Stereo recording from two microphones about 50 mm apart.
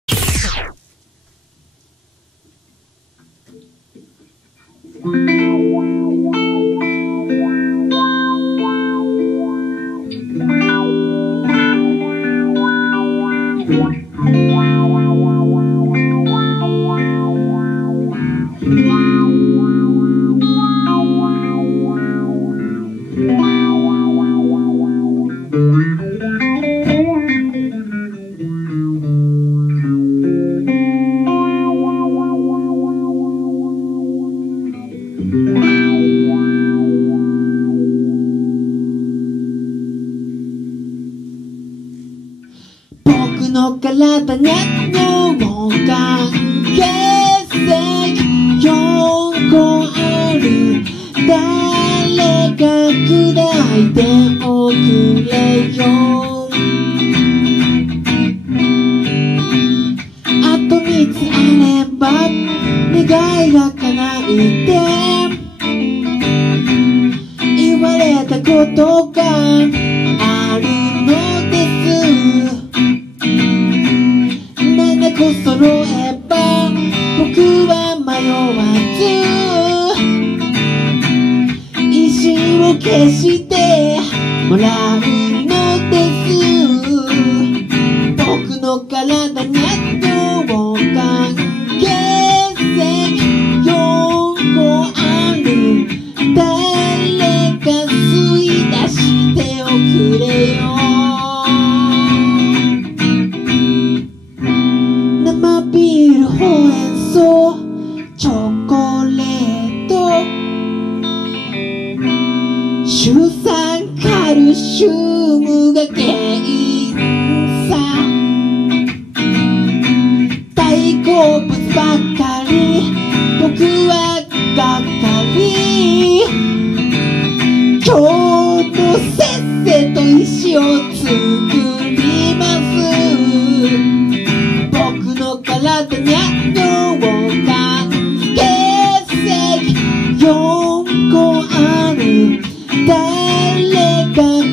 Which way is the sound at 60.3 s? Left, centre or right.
Centre.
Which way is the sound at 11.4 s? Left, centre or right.
Left.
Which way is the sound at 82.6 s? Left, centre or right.
Centre.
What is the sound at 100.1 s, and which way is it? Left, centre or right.
Music, centre.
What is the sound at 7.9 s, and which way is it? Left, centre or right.
Music, left.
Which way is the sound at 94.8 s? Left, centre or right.
Centre.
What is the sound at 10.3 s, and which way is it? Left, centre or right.
Music, left.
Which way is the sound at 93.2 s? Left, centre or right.
Left.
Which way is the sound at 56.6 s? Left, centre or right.
Left.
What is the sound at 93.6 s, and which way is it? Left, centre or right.
Music, centre.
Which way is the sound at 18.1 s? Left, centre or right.
Left.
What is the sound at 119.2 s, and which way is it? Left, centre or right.
Music, left.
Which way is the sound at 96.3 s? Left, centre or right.
Centre.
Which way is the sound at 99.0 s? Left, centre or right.
Left.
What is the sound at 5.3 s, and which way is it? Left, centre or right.
Music, right.